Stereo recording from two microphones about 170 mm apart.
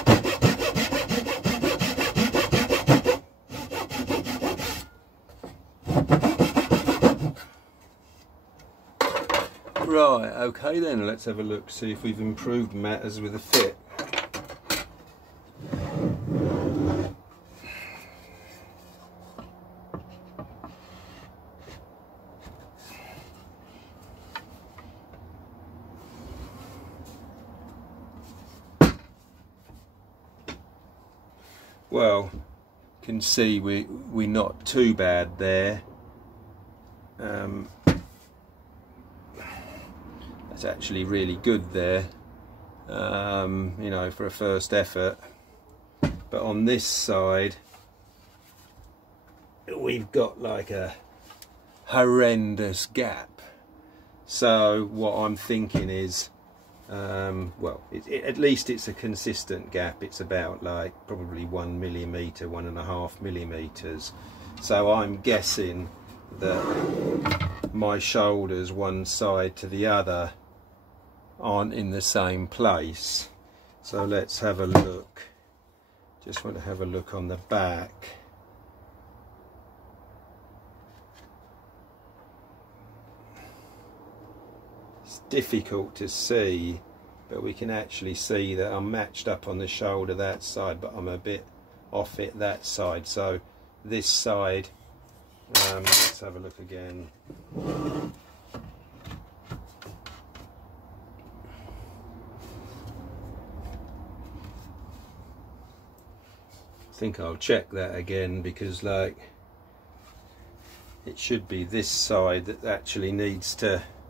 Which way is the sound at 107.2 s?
Centre (ahead or behind).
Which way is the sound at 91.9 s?
25° right (ahead or behind).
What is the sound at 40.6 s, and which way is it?
Speech, 30° right (ahead or behind).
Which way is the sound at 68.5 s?
25° right (ahead or behind).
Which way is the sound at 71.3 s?
25° right (ahead or behind).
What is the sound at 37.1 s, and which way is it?
Speech, 20° right (ahead or behind).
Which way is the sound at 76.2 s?
25° right (ahead or behind).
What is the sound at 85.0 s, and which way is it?
Speech, 25° right (ahead or behind).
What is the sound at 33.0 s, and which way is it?
Speech, 30° right (ahead or behind).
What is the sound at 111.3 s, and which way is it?
Speech, 20° right (ahead or behind).